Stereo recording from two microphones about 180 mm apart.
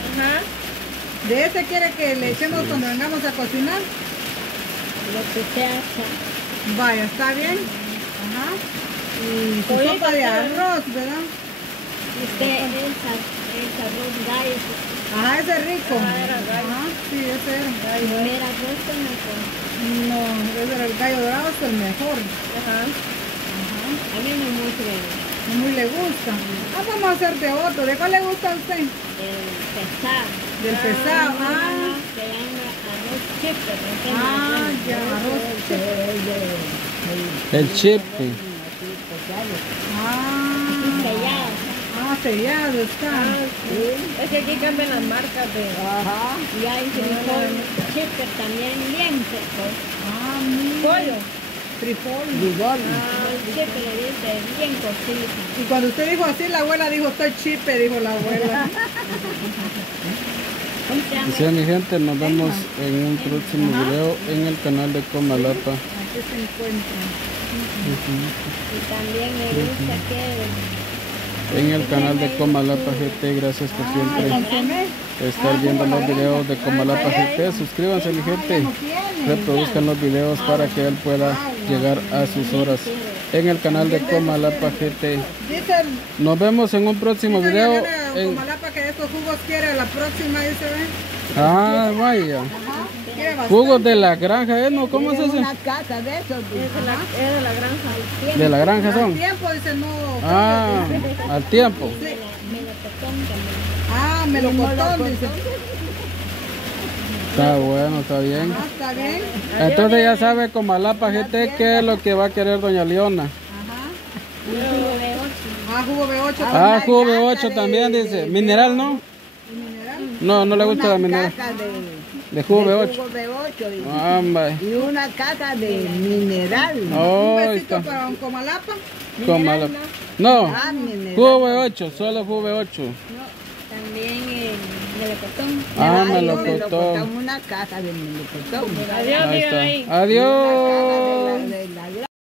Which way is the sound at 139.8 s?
20° right (ahead or behind).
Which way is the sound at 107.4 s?
20° right (ahead or behind).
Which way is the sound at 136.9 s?
Centre (ahead or behind).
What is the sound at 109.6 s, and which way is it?
Speech, 20° right (ahead or behind).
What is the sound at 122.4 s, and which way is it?
Speech, 15° right (ahead or behind).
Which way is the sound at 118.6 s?
30° right (ahead or behind).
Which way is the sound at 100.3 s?
20° right (ahead or behind).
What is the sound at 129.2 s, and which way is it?
Speech, 20° right (ahead or behind).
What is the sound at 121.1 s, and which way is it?
Speech, 5° right (ahead or behind).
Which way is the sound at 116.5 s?
20° right (ahead or behind).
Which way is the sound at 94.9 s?
35° right (ahead or behind).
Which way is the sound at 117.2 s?
30° right (ahead or behind).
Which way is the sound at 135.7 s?
15° right (ahead or behind).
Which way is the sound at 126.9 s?
20° right (ahead or behind).